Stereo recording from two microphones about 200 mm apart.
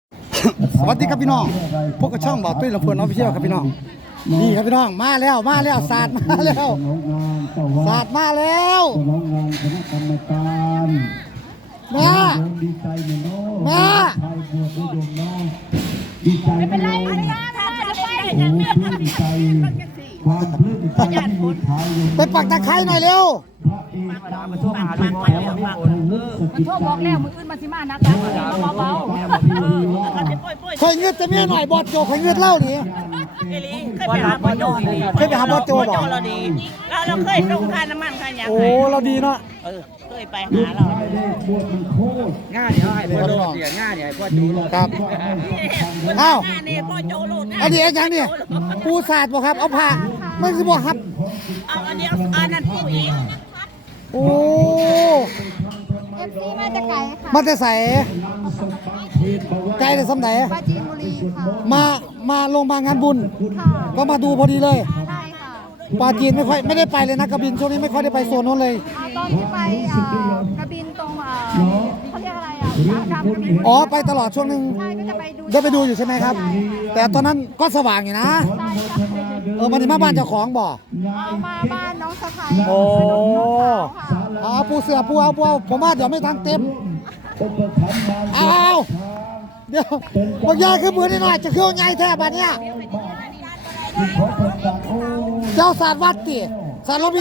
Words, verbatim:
สวัสดีครับพี่น้องพวกกระช่องบอกตุ้ยลำเพลินออฟฟิเชียลครับพี่น้องนี่ครับพี่น้องมาแล้วมาแล้วศาสตร์มาแล้วศาสตร์มาแล้วแม่แม่ไม่เป็นไรไปปักตะไคร้หน่อยเร็วมาโทษบอกแล้วมืออื่นมาสิมานักการเบาๆเคยเงือกจะเมียหน่อยบอสโจเคยเงือกเล่าดิเคยไปหาบอสโจเคยไปหาบอสโจบอกเราดีเราเราเคยลงค่าน้ำมันค่ายางโอ้เราดีเนาะเออเคยไปหาเราง่ายเดี๋ยวให้พ่อโจเสียง่ายเดี๋ยวให้พ่อโจครับอ้าวอันนี้ยังเนี่ยปูศาสตร์บอกครับเอาผ้าไม่ใช่บอกครับเอาอันนี้อันนั้นปูอีกโอ้เอฟซีมาจะไก่ค่ะมาจะใส่ไก่ในสำไหนปราจีนบุรีค่ะมามาลงมางานบุญก็มาดูพอดีเลยใช่ค่ะปราจีนไม่ค่อยไม่ได้ไปเลยนะกระบินช่วงนี้ไม่ค่อยได้ไปโซนนู้นเลยตอนที่ไปกระบินตรงเขาเรียกอะไรอ่ะดำกระบินอ๋อไปตลอดช่วงนึงใช่ก็จะไปดูได้ไปดูอยู่ใช่ไหมครับแต่ตอนนั้นก็สว่างอยู่นะเออมันมาบ้านเจ้าของบ่เอามาบ้านน้องสะใภ้โอ้เอาปูเสือปูเอาปูเอาผมว่าเดี๋ยวไม่ทันเต็มเอาเดี๋ยวบางอย่างคือมือนี่หน่อยจะเคลื่อนไงแทบบ้านเนี้ยเจ้าศาสตร์วัดติศาสตร์ลบ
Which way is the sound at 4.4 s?
25° left (ahead or behind).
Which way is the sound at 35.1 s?
10° left (ahead or behind).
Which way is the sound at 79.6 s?
30° left (ahead or behind).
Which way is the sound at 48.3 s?
60° right (ahead or behind).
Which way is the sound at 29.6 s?
5° left (ahead or behind).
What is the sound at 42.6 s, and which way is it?
Speech, 50° right (ahead or behind).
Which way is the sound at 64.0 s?
25° left (ahead or behind).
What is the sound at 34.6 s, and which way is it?
Speech, 25° right (ahead or behind).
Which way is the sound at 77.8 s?
25° left (ahead or behind).